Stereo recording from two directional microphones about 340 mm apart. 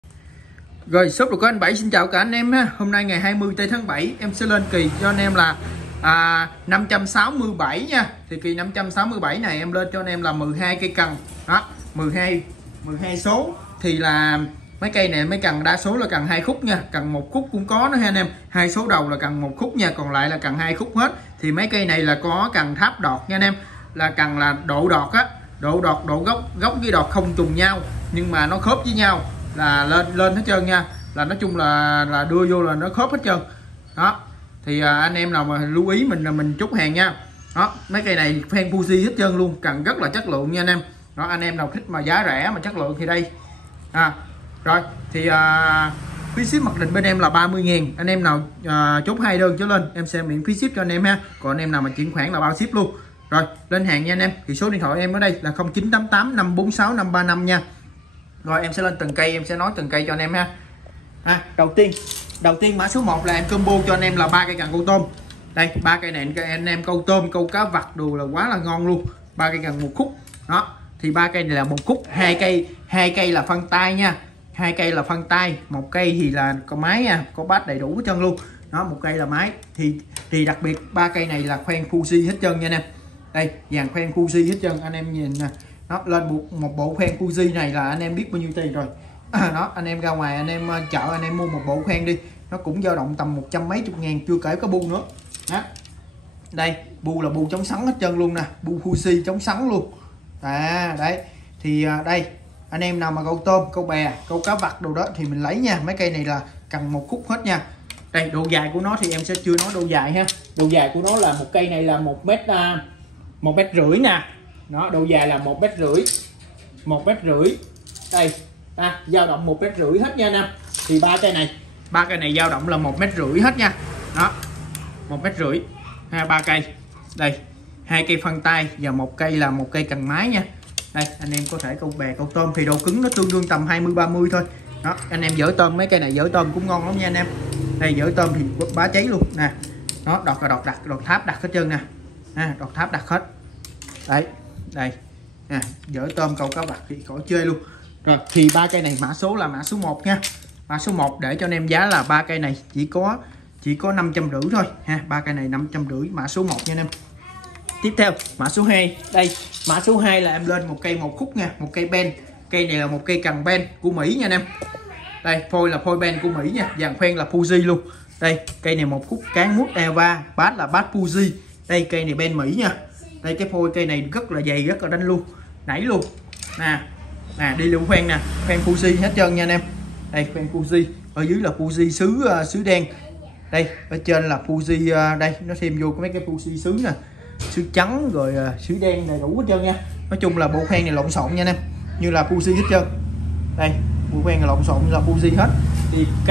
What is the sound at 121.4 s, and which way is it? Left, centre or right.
Speech, centre.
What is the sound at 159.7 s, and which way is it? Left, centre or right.
Speech, left.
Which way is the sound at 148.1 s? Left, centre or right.
Centre.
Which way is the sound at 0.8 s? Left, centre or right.
Centre.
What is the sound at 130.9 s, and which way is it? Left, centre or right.
Speech, centre.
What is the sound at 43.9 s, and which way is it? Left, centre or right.
A man's voice, centre.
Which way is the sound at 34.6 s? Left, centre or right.
Centre.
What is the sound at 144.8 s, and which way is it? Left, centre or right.
Speech, centre.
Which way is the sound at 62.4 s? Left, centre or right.
Centre.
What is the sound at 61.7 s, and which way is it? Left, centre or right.
A man's voice, centre.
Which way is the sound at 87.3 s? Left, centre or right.
Centre.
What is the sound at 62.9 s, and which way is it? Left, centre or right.
A man's voice, centre.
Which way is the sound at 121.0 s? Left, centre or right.
Centre.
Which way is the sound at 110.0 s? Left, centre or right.
Centre.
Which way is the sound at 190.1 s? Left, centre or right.
Centre.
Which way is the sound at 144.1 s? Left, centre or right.
Centre.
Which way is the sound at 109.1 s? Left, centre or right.
Centre.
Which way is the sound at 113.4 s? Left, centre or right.
Right.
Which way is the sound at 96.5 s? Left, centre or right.
Centre.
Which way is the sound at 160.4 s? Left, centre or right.
Centre.